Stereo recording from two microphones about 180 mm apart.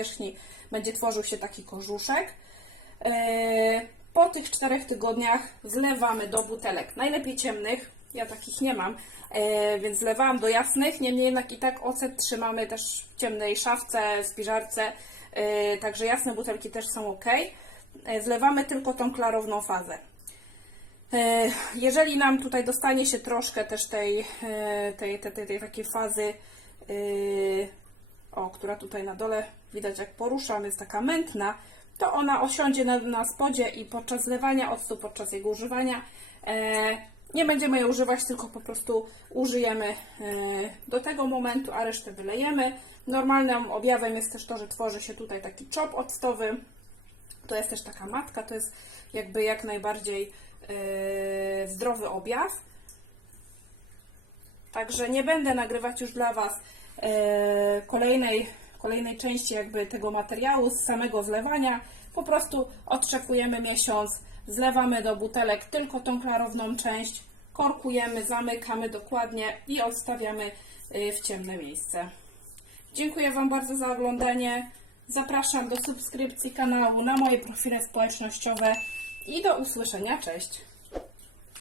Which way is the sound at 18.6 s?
20° right (ahead or behind).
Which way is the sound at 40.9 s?
20° right (ahead or behind).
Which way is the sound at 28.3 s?
20° right (ahead or behind).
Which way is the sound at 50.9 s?
60° right (ahead or behind).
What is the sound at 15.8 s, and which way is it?
A woman's voice, 10° right (ahead or behind).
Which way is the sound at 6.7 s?
15° right (ahead or behind).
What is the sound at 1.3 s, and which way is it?
Speech, 30° right (ahead or behind).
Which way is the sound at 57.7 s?
40° right (ahead or behind).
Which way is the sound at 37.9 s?
20° right (ahead or behind).